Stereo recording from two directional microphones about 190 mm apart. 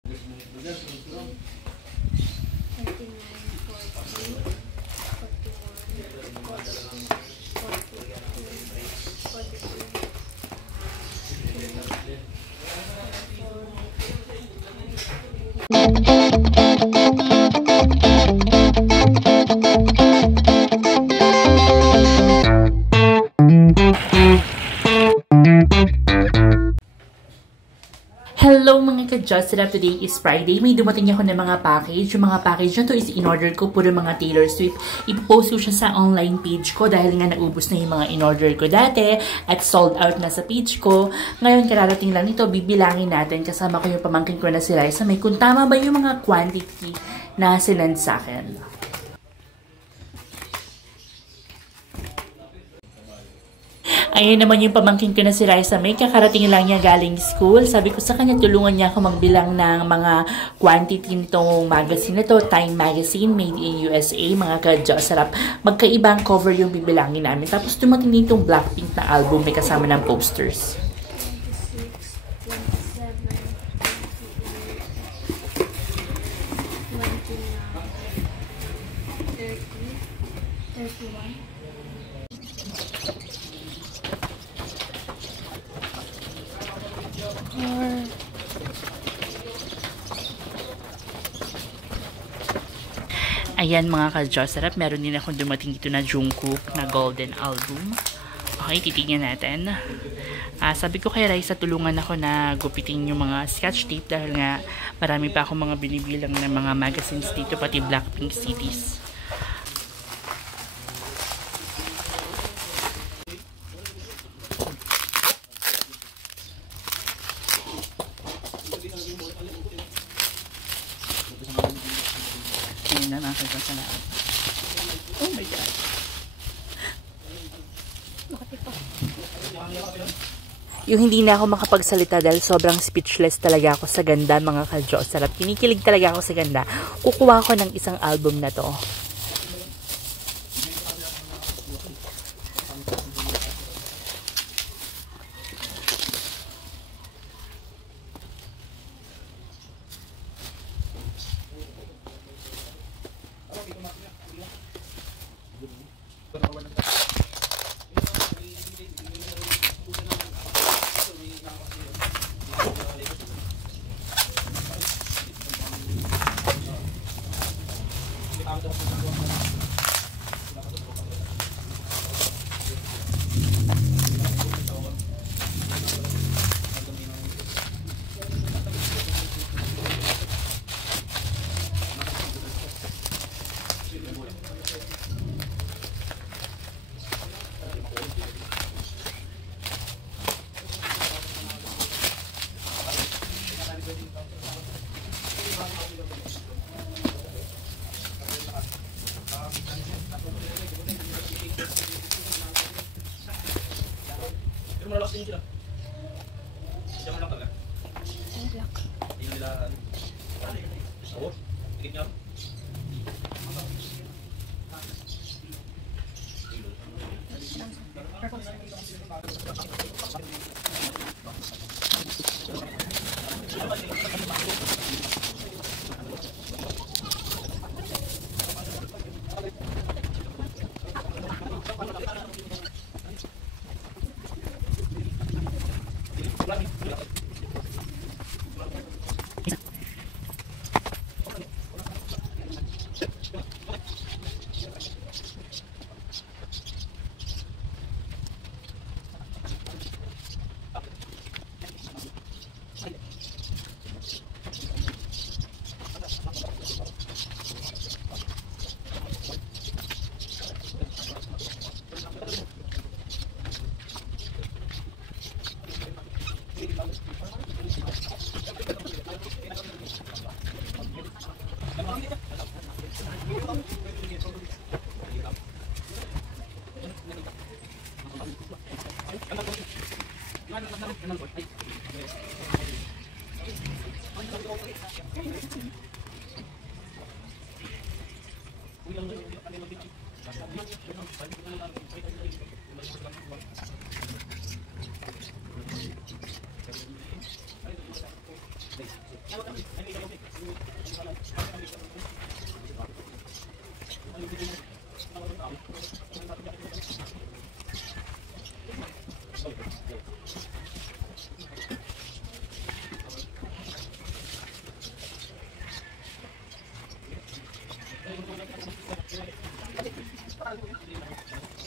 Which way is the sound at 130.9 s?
15° right (ahead or behind).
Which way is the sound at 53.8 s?
35° right (ahead or behind).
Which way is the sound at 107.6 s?
5° right (ahead or behind).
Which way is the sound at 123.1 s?
15° left (ahead or behind).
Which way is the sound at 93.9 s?
5° right (ahead or behind).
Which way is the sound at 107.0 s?
10° left (ahead or behind).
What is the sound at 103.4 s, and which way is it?
Speech, 15° left (ahead or behind).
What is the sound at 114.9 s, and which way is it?
Scissors, 10° left (ahead or behind).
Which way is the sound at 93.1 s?
5° left (ahead or behind).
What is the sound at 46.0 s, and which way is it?
A woman's voice, 20° right (ahead or behind).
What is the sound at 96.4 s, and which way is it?
Speech, 10° right (ahead or behind).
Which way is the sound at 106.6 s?
10° right (ahead or behind).